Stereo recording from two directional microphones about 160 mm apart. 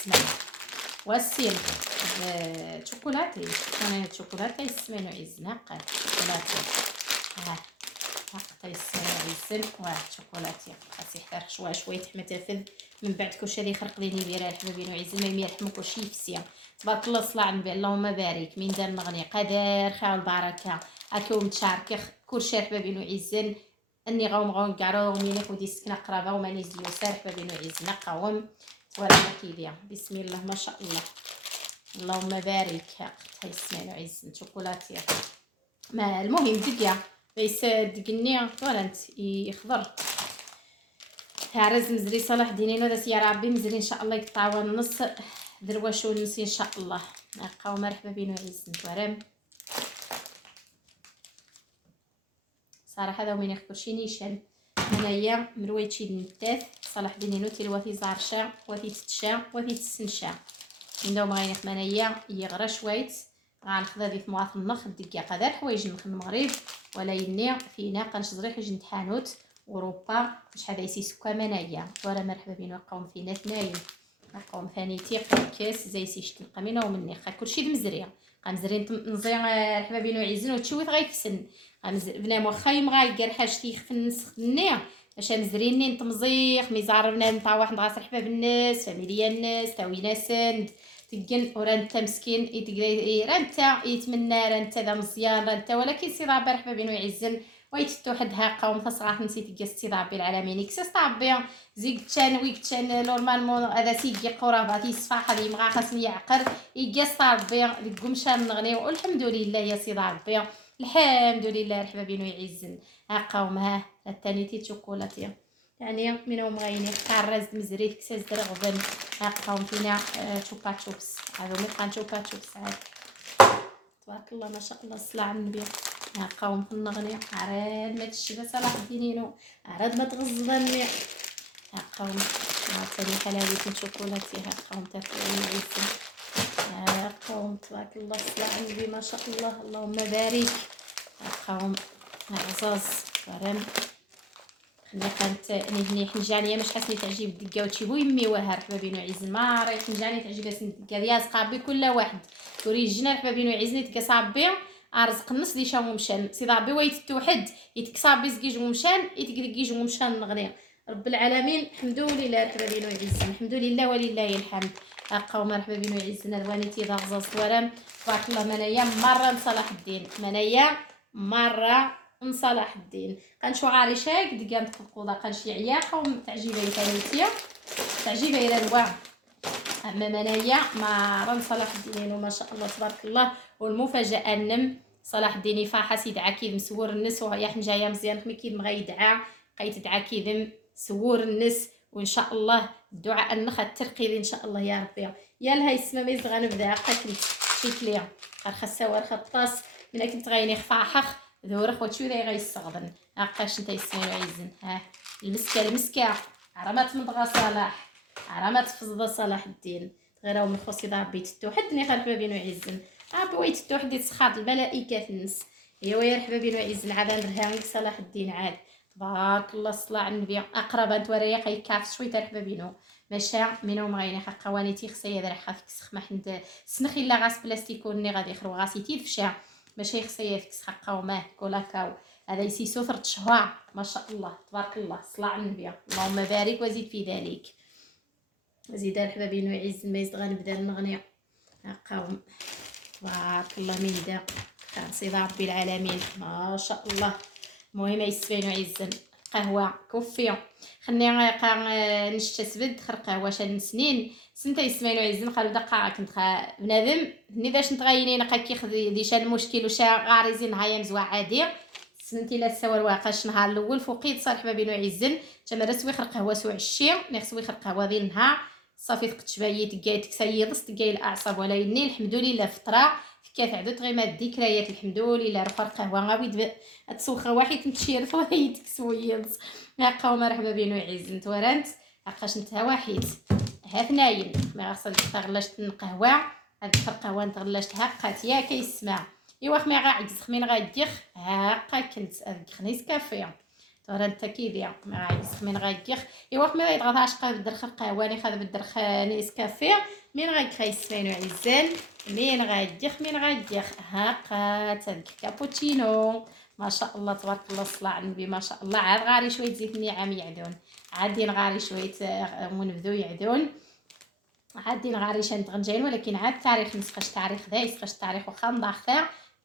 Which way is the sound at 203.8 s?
5° right (ahead or behind).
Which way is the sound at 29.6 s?
30° left (ahead or behind).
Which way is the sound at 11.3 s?
35° left (ahead or behind).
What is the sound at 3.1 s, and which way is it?
Speech, 25° left (ahead or behind).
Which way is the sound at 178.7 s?
30° left (ahead or behind).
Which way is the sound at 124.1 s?
45° left (ahead or behind).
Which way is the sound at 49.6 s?
15° right (ahead or behind).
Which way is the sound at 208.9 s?
40° left (ahead or behind).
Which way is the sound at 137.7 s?
55° left (ahead or behind).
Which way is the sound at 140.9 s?
Centre (ahead or behind).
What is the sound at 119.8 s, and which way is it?
Speech, 30° left (ahead or behind).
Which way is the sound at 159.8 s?
45° left (ahead or behind).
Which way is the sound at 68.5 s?
25° left (ahead or behind).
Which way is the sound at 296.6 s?
30° left (ahead or behind).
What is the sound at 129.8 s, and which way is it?
Speech, 50° left (ahead or behind).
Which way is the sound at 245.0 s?
55° left (ahead or behind).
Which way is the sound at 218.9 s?
35° left (ahead or behind).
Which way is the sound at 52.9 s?
30° left (ahead or behind).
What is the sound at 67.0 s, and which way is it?
Speech, 25° left (ahead or behind).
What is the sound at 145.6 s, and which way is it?
Speech, 10° left (ahead or behind).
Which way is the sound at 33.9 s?
25° left (ahead or behind).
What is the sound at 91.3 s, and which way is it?
A woman's voice, 25° left (ahead or behind).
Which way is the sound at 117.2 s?
40° left (ahead or behind).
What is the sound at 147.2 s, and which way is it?
A woman's voice, 35° left (ahead or behind).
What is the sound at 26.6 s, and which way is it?
Speech, 5° left (ahead or behind).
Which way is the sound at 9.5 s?
25° left (ahead or behind).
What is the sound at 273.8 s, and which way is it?
A woman's voice, 30° left (ahead or behind).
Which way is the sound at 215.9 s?
70° left (ahead or behind).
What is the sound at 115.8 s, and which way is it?
Speech, 55° left (ahead or behind).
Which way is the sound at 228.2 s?
30° left (ahead or behind).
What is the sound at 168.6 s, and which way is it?
Speech, 30° left (ahead or behind).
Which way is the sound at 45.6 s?
30° left (ahead or behind).